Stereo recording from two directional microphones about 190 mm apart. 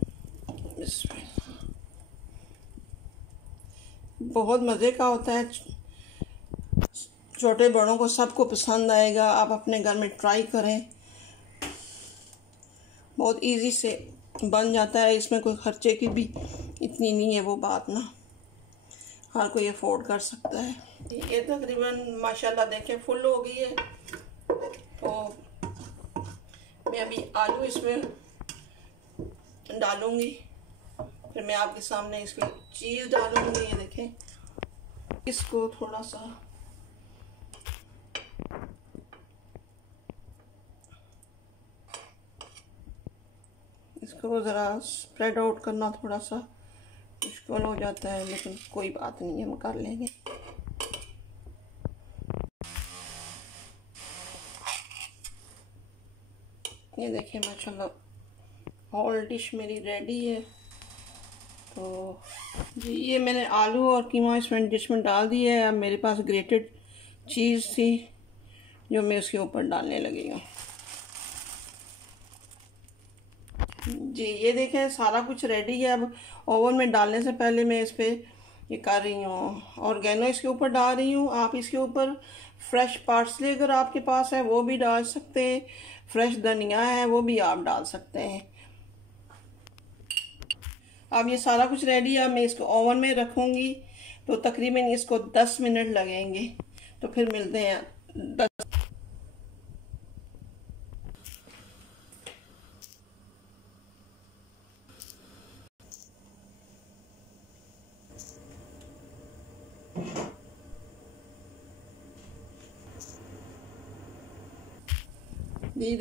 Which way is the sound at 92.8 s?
40° left (ahead or behind).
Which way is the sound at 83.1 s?
20° left (ahead or behind).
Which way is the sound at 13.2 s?
40° left (ahead or behind).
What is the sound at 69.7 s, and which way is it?
Speech, 30° left (ahead or behind).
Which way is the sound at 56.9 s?
20° left (ahead or behind).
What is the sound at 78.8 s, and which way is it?
Speech, 25° left (ahead or behind).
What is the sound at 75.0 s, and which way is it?
Speech, 25° left (ahead or behind).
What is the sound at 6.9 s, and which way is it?
Speech, 35° left (ahead or behind).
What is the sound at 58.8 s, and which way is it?
Speech, 20° left (ahead or behind).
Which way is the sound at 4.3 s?
10° left (ahead or behind).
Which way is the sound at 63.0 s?
35° left (ahead or behind).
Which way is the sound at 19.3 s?
30° left (ahead or behind).